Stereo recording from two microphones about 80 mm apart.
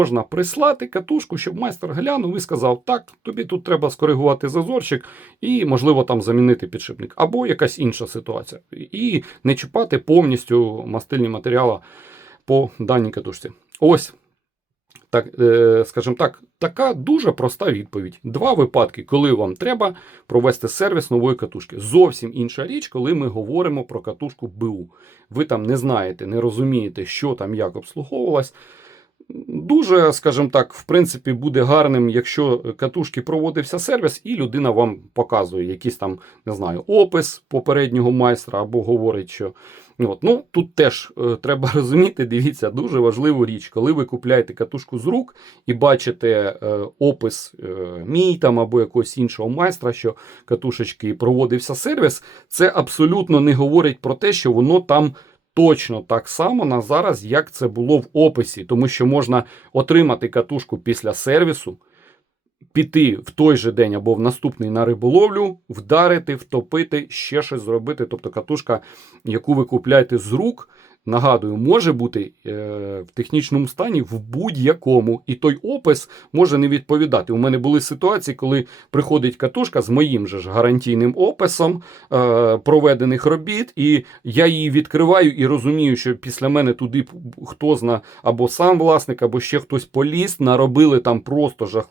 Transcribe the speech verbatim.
Можна прислати катушку, щоб майстер глянув і сказав, так, тобі тут треба скоригувати зазорчик і, можливо, там замінити підшипник. Або якась інша ситуація. І не чіпати повністю мастильні матеріали по даній катушці. Ось, так, скажімо так, така дуже проста відповідь. Два випадки, коли вам треба провести сервіс нової катушки. Зовсім інша річ, коли ми говоримо про катушку БУ. Ви там не знаєте, не розумієте, що там, як обслуговувалось. Дуже, скажімо так, в принципі, буде гарним, якщо катушки проводився сервіс і людина вам показує якийсь там, не знаю, опис попереднього майстра або говорить, що... От. Ну, тут теж е, треба розуміти, дивіться, дуже важливу річ. Коли ви купляєте катушку з рук і бачите е, опис е, мій там або якогось іншого майстра, що катушечки проводився сервіс, це абсолютно не говорить про те, що воно там точно так само на зараз, як це було в описі. Тому що можна отримати катушку після сервісу, піти в той же день або в наступний на риболовлю, вдарити, втопити, ще щось зробити. Тобто катушка, яку ви купляєте з рук, нагадую, може бути е, в технічному стані в будь-якому. І той опис може не відповідати. У мене були ситуації, коли приходить катушка з моїм же ж гарантійним описом е, проведених робіт, і я її відкриваю і розумію, що після мене туди хто зна, або сам власник, або ще хтось поліз, наробили там просто жахливо.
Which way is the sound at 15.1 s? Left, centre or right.
Right.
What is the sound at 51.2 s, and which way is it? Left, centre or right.
Speech, right.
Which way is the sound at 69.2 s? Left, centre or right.
Right.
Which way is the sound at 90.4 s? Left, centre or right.
Right.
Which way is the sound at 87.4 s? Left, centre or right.
Right.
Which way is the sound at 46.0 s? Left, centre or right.
Right.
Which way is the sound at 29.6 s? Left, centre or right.
Right.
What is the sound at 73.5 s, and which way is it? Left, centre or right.
Speech, right.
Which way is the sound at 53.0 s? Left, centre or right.
Right.